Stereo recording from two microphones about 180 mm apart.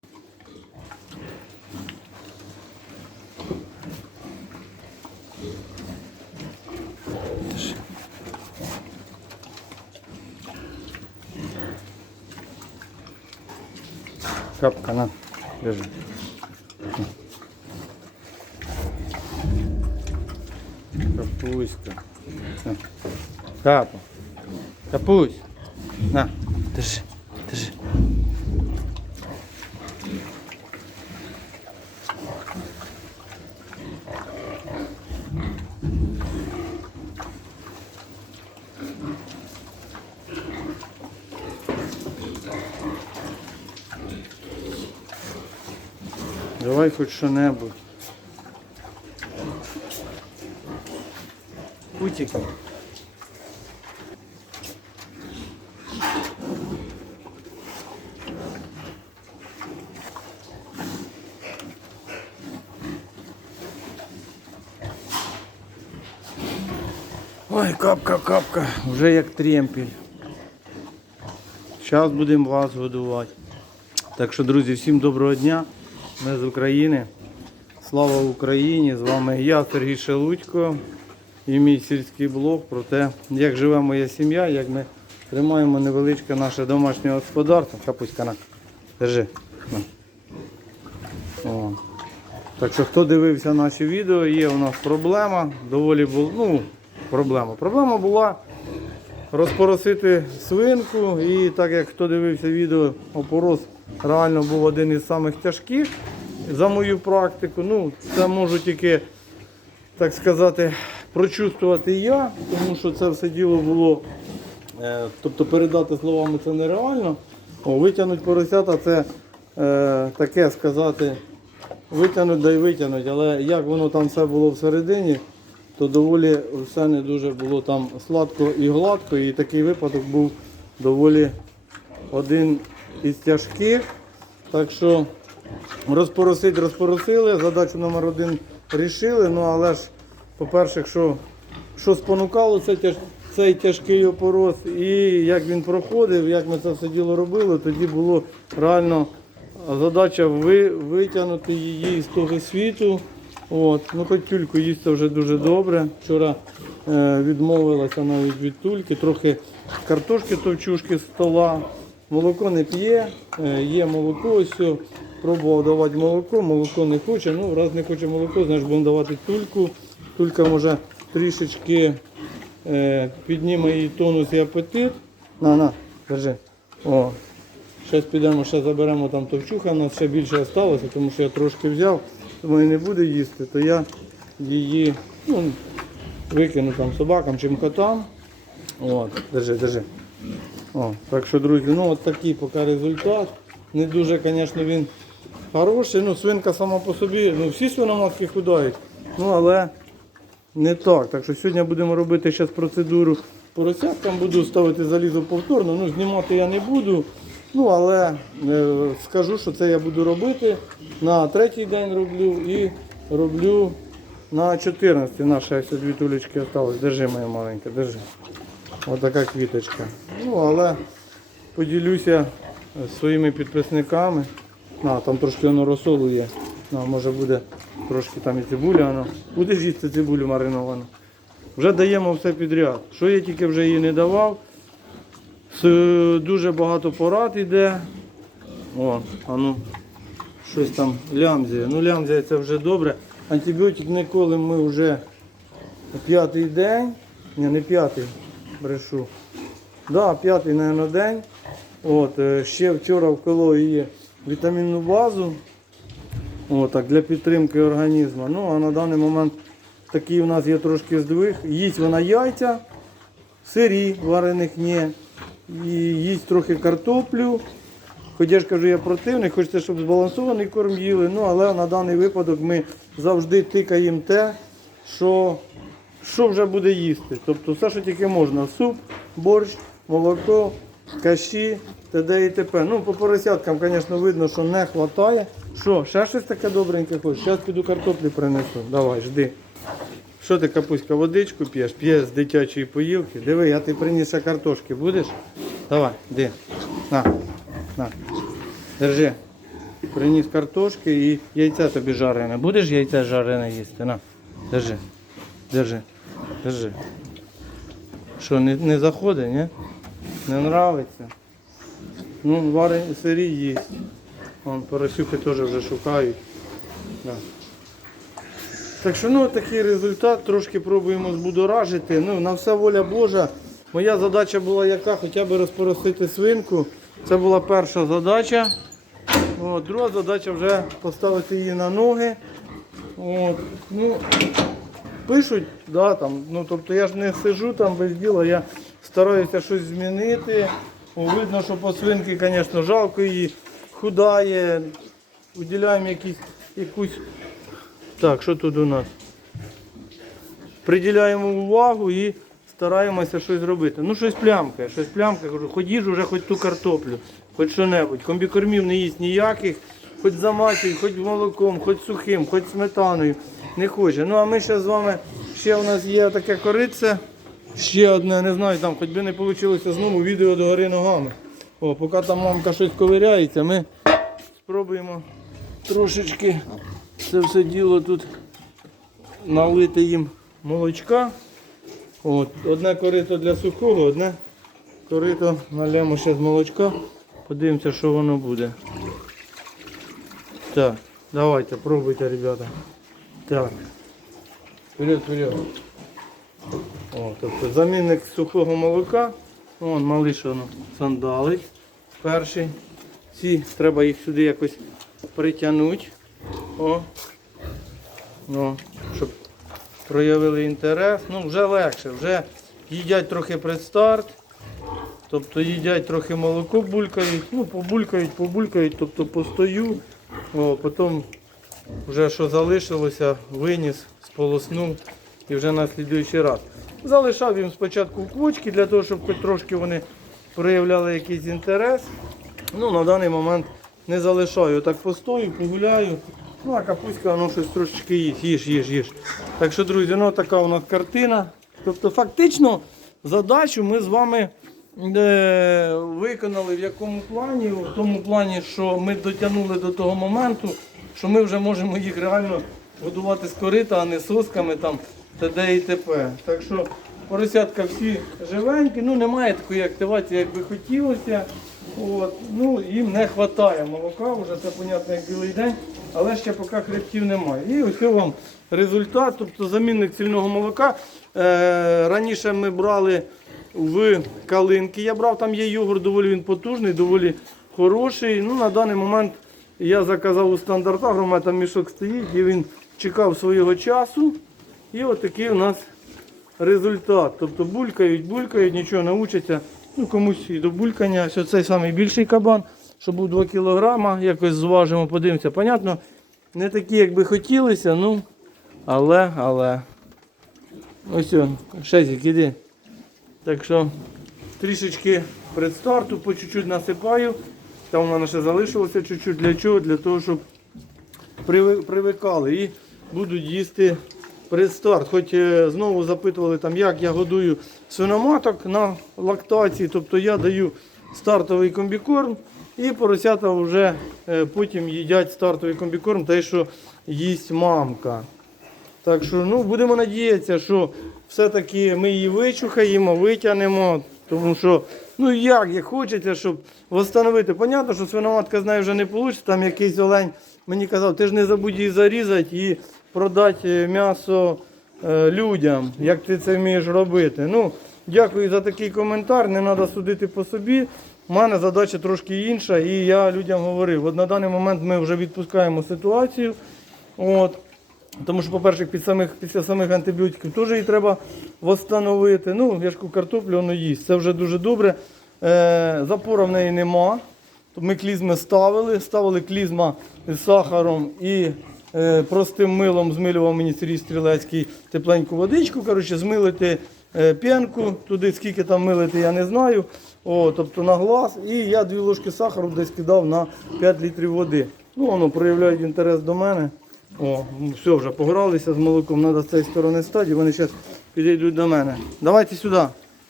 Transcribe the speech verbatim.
Шапка на, держи. Капуська. Капа. Капусь. На, держи, держи. Давай хоч що-небудь. Утік. Ой, капка, капка, вже як тремпель. Зараз будемо вас годувати. Так що, друзі, всім доброго дня. Ми з України. Слава Україні! З вами я, Сергій Шелудько, і мій сільський блог про те, як живе моя сім'я, як ми тримаємо невеличке наше домашнє господарство. Капуська, на, держи. На. О. Так що, хто дивився наші відео, є у нас проблема, доволі була, ну, проблема. Проблема була розпоросити свинку, і так як хто дивився відео, опорос реально був один із самих тяжких за мою практику. Ну, це можу тільки, так сказати, прочувствувати я, тому що це все діло було, е, тобто передати словами це нереально. О, витягнути поросята це е, таке сказати, витягнути да й витягнути, але як воно там все було всередині, то доволі все не дуже було там сладко і гладко, і такий випадок був доволі один із тяжких. Так що розпоросити розпоросили, задачу номер один рішили, ну але ж, по-перше, що, що спонукало це тяж, цей тяжкий опорос і як він проходив, як ми це все діло робили, тоді було реально задача ви, витягнути її з того світу. От. Ну, хоч тюльку їсти вже дуже добре. Вчора е, відмовилася навіть від тюльки, трохи картошки товчушки з стола. Молоко не п'є, е, є молоко, ось, пробував давати молоко, молоко не хоче. Ну, раз не хоче молоко, значить будемо давати тюльку. Тюлька може трішечки підніме їй тонус і апетит. На, на, держи. О. Зараз підемо, ще заберемо там товчуха, у нас ще більше залишилося, тому що я трошки взяв, тому і не буде їсти, то я її ну, викину там собакам чи котам. От, держи, держи. О, так що, друзі, ну от такий поки результат. Не дуже, звісно, він хороший. Ну, свинка сама по собі, ну всі свиноматки худають, ну але не так. Так що сьогодні будемо робити зараз процедуру поросяткам, буду ставити залізо повторно. Ну, знімати я не буду, ну але е, скажу, що це я буду робити. На третій день роблю і роблю на чотирнадцятий. Наша ось дві тулечки осталось. Держи, моя маленька, держи. Ось така квіточка. Ну, але поділюся своїми підписниками. На, там трошки воно розсолу є. На, може буде трошки там і цибуля. Воно. Будеш їсти цибулю мариновану. Вже даємо все підряд. Що я тільки вже їй не давав. Дуже багато порад йде. О, а ну, щось там, лямзія. Ну, лямзія це вже добре. Антибіотик не колем ми вже п'ятий день. Ні, не п'ятий, брешу. Да, п'ятий, мабуть, день. От, ще вчора вколов її вітамінну базу. От, так, для підтримки організму. Ну, а на даний момент такий у нас є трошки здвиг. Їсть вона яйця, сирі, варених ні. І їсть трохи картоплю. Хоч я ж кажу, я противний, хочеться, щоб збалансований корм їли. Ну, але на даний випадок ми завжди тикаємо те, що, що вже буде їсти. Тобто все, що тільки можна. Суп, борщ, молоко, каші, т.д. і т.п. Ну, по поросяткам, звісно, видно, що не вистачає. Що, ще щось таке добреньке хочеш? Зараз піду картоплі принесу. Давай, жди. Що ти, капуська, водичку п'єш? П'єш з дитячої поїлки? Диви, я ти приніс ще картошки. Будеш? Давай, йди. На, на. Держи. Приніс картошки і яйця тобі жарене. Будеш яйця жарене їсти? На, держи. Держи. Держи. Що, не, не заходить, ні? Не подобається? Ну, варені сирі є. Вон, поросюхи теж вже шукають. Да. Так що, ну, такий результат. Трошки пробуємо збудоражити. Ну, на все воля Божа. Моя задача була яка? Хоча б розпоросити свинку. Це була перша задача. От, друга задача вже поставити її на ноги. От, ну, пишуть, да, там, ну, тобто я ж не сиджу там без діла, я стараюся щось змінити. О, видно, що по свинки, звісно, жалко її, худає, виділяємо якісь, якусь, так, що тут у нас? Приділяємо увагу і стараємося щось робити. Ну, щось плямкає, щось плямкає, кажу, ходіш вже хоч ту картоплю, хоч що-небудь. Комбікормів не їсть ніяких, хоч замачуй, хоч молоком, хоч сухим, хоч сметаною, не хоче. Ну, а ми ще з вами, ще у нас є таке корице, ще одне, не знаю, там, хоч би не вийшло знову відео догори ногами. О, поки там мамка щось ковиряється, ми спробуємо трошечки це все діло тут налити їм молочка. От, одне корито для сухого, одне корито налємо ще з молочка. Подивимося, що воно буде. Так, давайте, пробуйте, ребята. Так. Вперед, вперед. О, тобто замінник сухого молока. Вон малиш воно сандалить. Перший. Ці треба їх сюди якось притягнути. О. О, щоб проявили інтерес. Ну, вже легше, вже їдять трохи предстарт. Тобто їдять трохи молоко, булькають, ну, побулькають, побулькають, тобто постою. О, потім вже що залишилося, виніс, сполоснув і вже на слідуючий раз. Залишав їм спочатку в квочки, для того, щоб хоч трошки вони проявляли якийсь інтерес. Ну, на даний момент не залишаю. Так постою, погуляю. Ну, а капуська, воно щось трошечки їсть, їж, їж, їж. Так що, друзі, ну така у нас картина. Тобто, фактично, задачу ми з вами е, виконали в якому плані? В тому плані, що ми дотягнули до того моменту, що ми вже можемо їх реально годувати з корита, а не сосками там, т.д. і т.п. Так що поросятка всі живенькі, ну немає такої активації, як би хотілося. От, ну, їм не вистачає молока, вже це, понятно, як білий день, але ще поки хребтів немає. І ось вам результат, тобто замінник цільного молока. Е, раніше ми брали в Калинки, я брав, там є йогурт, доволі він потужний, доволі хороший. Ну, на даний момент я заказав у Стандартагро, у мене там мішок стоїть, і він чекав свого часу. І от такий у нас результат. Тобто булькають, булькають, нічого не учаться. Ну, комусь і до булькання. Ось цей самий більший кабан, що був два кілограми, якось зважимо, подивимося. Понятно, не такі, як би хотілося, ну, але, але. Ось он, шезик, іди. Так що трішечки предстарту, по чуть-чуть насипаю. Там у мене ще залишилося чуть-чуть. Для чого? Для того, щоб привикали і будуть їсти предстарт. Хоч знову запитували, там, як я годую свиноматок на лактації, тобто я даю стартовий комбікорм і поросята вже потім їдять стартовий комбікорм, те, що їсть мамка. Так що, ну, будемо надіятися, що все-таки ми її вичухаємо, витягнемо, тому що, ну як, як хочеться, щоб встановити. Понятно, що свиноматка з нею вже не вийде, там якийсь олень мені казав, ти ж не забудь її зарізати і продати м'ясо е, людям, як ти це вмієш робити. Ну, дякую за такий коментар, не треба судити по собі. У мене задача трошки інша, і я людям говорив. От на даний момент ми вже відпускаємо ситуацію. От. Тому що, по-перше, під самих, після самих антибіотиків теж її треба встановити. Ну, я ж кажу, картоплю воно їсть. Це вже дуже добре. Е, запора в неї нема. Ми клізми ставили. Ставили клізма з сахаром і е, простим милом змилював мені Сергій Стрілецький тепленьку водичку. Коротше, змилити е, п'янку. Туди скільки там милити, я не знаю. О, тобто на глаз. І я дві ложки сахару десь кидав на п'ять літрів води. Ну, воно проявляє інтерес до мене. О, все, вже погралися з молоком, треба з цієї сторони стати, вони зараз підійдуть до мене. Давайте сюди.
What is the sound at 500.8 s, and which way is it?
A man's voice, 25° right (ahead or behind).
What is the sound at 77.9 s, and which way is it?
Speech, 20° left (ahead or behind).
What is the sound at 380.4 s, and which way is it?
Speech, centre (ahead or behind).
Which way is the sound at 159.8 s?
15° right (ahead or behind).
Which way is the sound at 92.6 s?
15° right (ahead or behind).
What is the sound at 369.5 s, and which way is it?
Speech, 40° right (ahead or behind).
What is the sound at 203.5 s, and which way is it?
Speech, 30° right (ahead or behind).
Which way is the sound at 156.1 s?
30° right (ahead or behind).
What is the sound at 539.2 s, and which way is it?
A man's voice, 15° left (ahead or behind).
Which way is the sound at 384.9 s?
25° right (ahead or behind).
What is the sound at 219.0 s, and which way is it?
Speech, 25° right (ahead or behind).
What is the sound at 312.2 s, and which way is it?
Speech, 10° right (ahead or behind).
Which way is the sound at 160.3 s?
5° right (ahead or behind).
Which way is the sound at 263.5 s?
15° right (ahead or behind).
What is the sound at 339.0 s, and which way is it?
A man's voice, 5° left (ahead or behind).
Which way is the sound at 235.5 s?
5° right (ahead or behind).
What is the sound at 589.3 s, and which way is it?
Speech, 20° right (ahead or behind).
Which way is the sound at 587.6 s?
Centre (ahead or behind).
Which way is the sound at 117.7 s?
25° right (ahead or behind).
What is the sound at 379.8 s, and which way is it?
Speech, 25° right (ahead or behind).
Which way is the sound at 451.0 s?
Centre (ahead or behind).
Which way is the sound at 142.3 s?
25° right (ahead or behind).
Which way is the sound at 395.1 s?
20° right (ahead or behind).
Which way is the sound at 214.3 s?
20° right (ahead or behind).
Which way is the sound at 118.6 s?
15° right (ahead or behind).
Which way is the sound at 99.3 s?
Centre (ahead or behind).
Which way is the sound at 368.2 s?
10° right (ahead or behind).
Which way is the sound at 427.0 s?
10° left (ahead or behind).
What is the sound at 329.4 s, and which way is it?
Speech, 15° right (ahead or behind).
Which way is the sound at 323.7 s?
10° right (ahead or behind).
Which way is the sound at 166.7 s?
35° right (ahead or behind).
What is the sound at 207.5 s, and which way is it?
Speech, 20° right (ahead or behind).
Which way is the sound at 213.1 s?
35° right (ahead or behind).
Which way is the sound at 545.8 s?
10° right (ahead or behind).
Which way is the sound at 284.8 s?
30° right (ahead or behind).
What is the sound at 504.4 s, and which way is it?
Speech, 20° left (ahead or behind).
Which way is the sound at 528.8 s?
25° left (ahead or behind).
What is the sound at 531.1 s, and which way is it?
Speech, 25° left (ahead or behind).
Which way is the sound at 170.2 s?
20° right (ahead or behind).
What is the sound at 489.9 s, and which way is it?
A man's voice, 5° right (ahead or behind).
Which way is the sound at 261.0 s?
15° right (ahead or behind).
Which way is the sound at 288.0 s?
15° right (ahead or behind).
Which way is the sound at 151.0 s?
20° right (ahead or behind).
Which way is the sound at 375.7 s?
35° right (ahead or behind).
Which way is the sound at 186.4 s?
40° right (ahead or behind).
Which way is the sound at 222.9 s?
5° left (ahead or behind).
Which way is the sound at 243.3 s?
20° right (ahead or behind).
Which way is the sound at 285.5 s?
15° right (ahead or behind).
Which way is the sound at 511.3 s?
25° left (ahead or behind).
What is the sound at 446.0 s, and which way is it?
Speech, centre (ahead or behind).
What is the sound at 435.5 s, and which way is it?
Speech, 50° right (ahead or behind).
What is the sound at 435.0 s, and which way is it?
Speech, 40° right (ahead or behind).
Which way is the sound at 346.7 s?
10° left (ahead or behind).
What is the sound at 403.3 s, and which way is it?
A man's voice, 10° left (ahead or behind).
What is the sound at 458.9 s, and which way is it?
Speech, centre (ahead or behind).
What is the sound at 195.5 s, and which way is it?
Speech, 30° right (ahead or behind).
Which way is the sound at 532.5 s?
5° right (ahead or behind).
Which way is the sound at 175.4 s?
25° right (ahead or behind).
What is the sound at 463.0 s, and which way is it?
Speech, 5° left (ahead or behind).